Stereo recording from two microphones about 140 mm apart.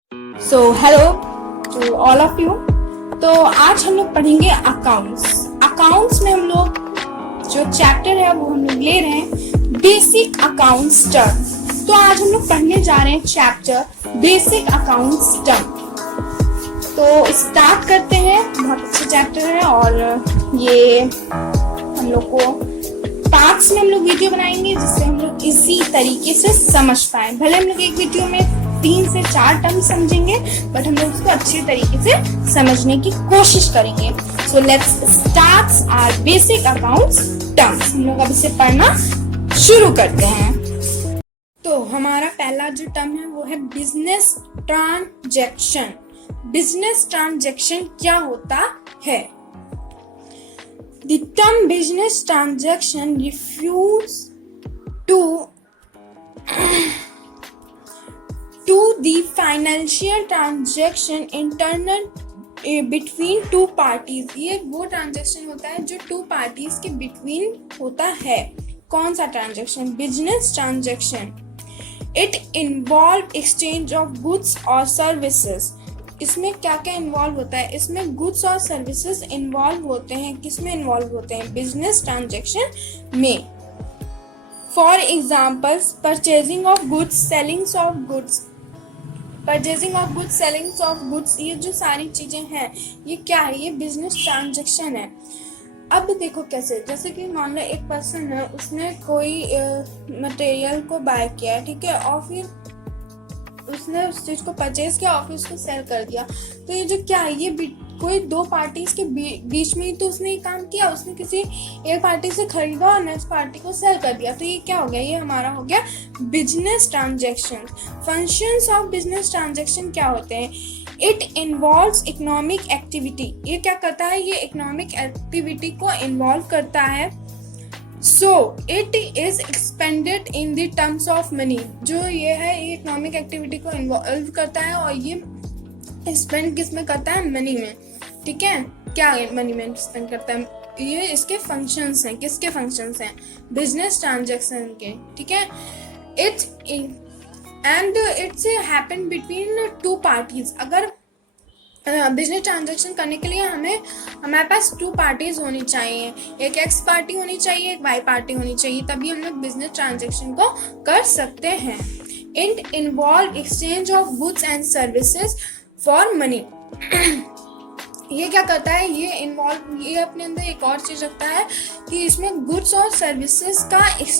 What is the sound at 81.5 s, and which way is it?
A woman's voice, 75° right (ahead or behind).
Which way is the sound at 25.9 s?
55° right (ahead or behind).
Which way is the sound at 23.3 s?
60° right (ahead or behind).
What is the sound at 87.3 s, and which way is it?
Speech, 80° right.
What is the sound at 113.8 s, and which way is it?
A woman's voice, 85° right.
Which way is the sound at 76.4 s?
65° right (ahead or behind).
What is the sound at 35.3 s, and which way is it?
Speech, 60° right (ahead or behind).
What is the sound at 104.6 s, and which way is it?
A woman's voice, 70° right (ahead or behind).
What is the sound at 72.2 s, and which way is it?
Speech, 80° right.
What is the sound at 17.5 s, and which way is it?
A woman's voice, 65° right (ahead or behind).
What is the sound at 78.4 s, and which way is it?
A woman's voice, 70° right (ahead or behind).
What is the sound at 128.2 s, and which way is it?
A woman's voice, 75° right (ahead or behind).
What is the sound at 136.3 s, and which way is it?
A woman's voice, 90° right.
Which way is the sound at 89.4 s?
75° right (ahead or behind).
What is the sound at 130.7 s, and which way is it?
A woman's voice, 90° right.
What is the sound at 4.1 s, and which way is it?
A woman's voice, 55° right (ahead or behind).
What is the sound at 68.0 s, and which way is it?
Speech, 80° right.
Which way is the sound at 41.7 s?
65° right (ahead or behind).